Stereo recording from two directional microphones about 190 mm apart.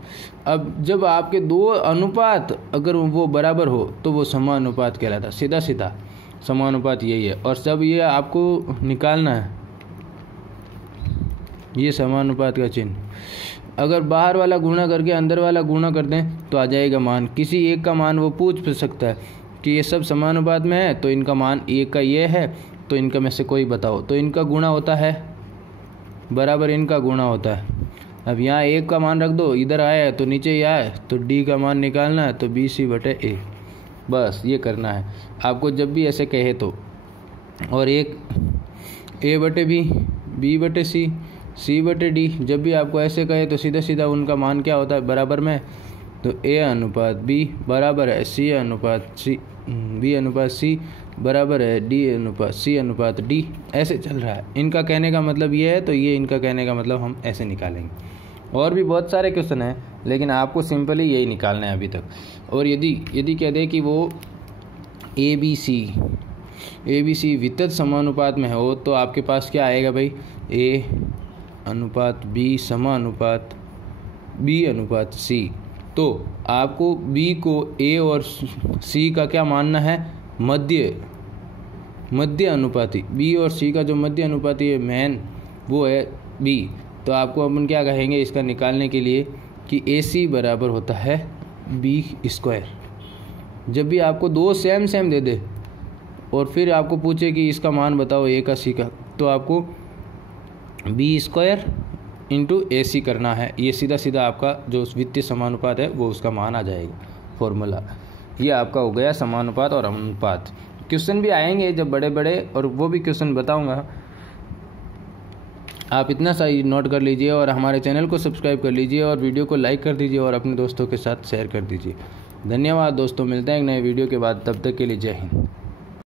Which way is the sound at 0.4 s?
30° right (ahead or behind).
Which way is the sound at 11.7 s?
30° right (ahead or behind).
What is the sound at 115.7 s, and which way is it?
Speech, 30° right (ahead or behind).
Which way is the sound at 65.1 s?
25° right (ahead or behind).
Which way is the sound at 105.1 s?
35° right (ahead or behind).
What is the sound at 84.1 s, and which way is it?
A man's voice, 30° right (ahead or behind).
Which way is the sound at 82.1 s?
30° right (ahead or behind).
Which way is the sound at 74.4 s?
35° right (ahead or behind).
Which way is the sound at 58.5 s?
25° right (ahead or behind).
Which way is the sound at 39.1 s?
30° right (ahead or behind).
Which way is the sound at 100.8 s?
35° right (ahead or behind).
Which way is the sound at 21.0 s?
30° right (ahead or behind).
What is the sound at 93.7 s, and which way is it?
A man's voice, 30° right (ahead or behind).